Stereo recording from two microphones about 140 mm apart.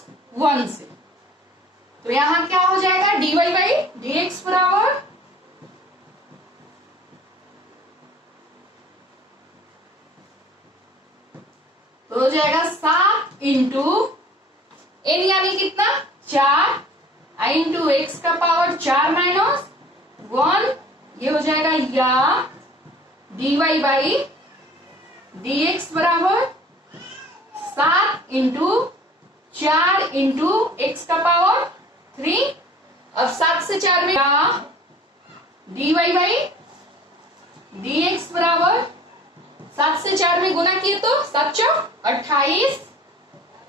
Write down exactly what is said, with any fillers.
One से, तो यहां क्या हो जाएगा, D Y by D x बराबर तो हो जाएगा सात इंटू एन यानी कितना चार, आई इंटू एक्स का पावर चार माइनस वन, ये हो जाएगा या D Y by D x बराबर सात इंटू चार इंटू एक्स का पावर थ्री। अब सात से चार में D Y by D x बराबर सात से चार में गुना किए तो सात चौ अट्ठाईस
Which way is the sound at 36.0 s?
35° right (ahead or behind).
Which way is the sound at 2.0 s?
20° right (ahead or behind).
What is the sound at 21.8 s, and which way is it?
A woman's voice, 20° right (ahead or behind).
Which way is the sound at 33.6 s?
25° right (ahead or behind).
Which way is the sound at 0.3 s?
20° right (ahead or behind).